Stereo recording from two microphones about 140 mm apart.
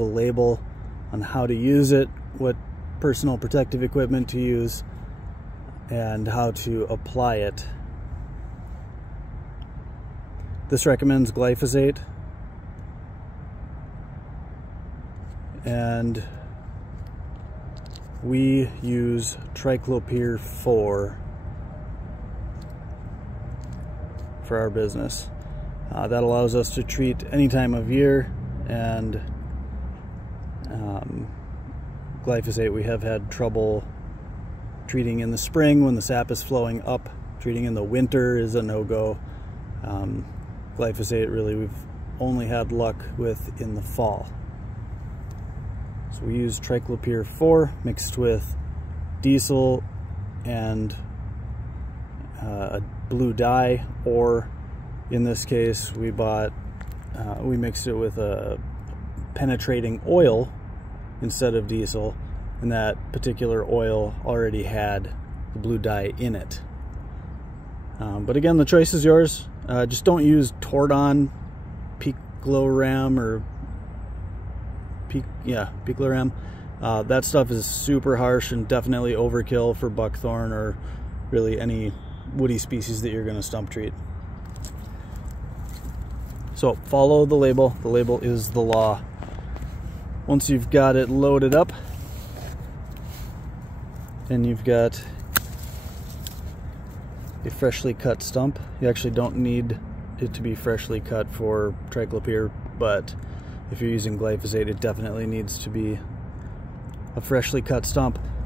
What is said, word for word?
The label on how to use it, what personal protective equipment to use, and how to apply it. This recommends glyphosate, and we use Triclopyr four for our business. Uh, that allows us to treat any time of year, and um, glyphosate we have had trouble treating in the spring when the sap is flowing up. Treating in the winter is a no-go. Um, glyphosate really we've only had luck with in the fall. So we use Triclopyr four mixed with diesel and uh, a blue dye, or in this case we bought, uh, we mixed it with a penetrating oil instead of diesel, and that particular oil already had the blue dye in it. Um, but again, the choice is yours. Uh, just don't use Tordon, Picloram, or Pic, yeah, Picloram. Uh, that stuff is super harsh and definitely overkill for buckthorn or really any woody species that you're going to stump treat. So follow the label. The label is the law. Once you've got it loaded up, and you've got a freshly cut stump. You actually don't need it to be freshly cut for Triclopyr, but if you're using glyphosate, it definitely needs to be a freshly cut stump.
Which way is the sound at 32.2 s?
15° left (ahead or behind).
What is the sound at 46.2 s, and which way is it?
Speech, 15° left (ahead or behind).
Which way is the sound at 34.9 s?
20° left (ahead or behind).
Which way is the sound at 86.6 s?
5° left (ahead or behind).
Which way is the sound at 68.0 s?
10° left (ahead or behind).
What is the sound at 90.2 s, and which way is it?
Speech, 10° left (ahead or behind).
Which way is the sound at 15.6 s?
20° left (ahead or behind).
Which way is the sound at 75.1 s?
10° left (ahead or behind).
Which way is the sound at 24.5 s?
20° left (ahead or behind).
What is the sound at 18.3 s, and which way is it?
Speech, 15° left (ahead or behind).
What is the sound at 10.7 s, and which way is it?
Speech, 20° left (ahead or behind).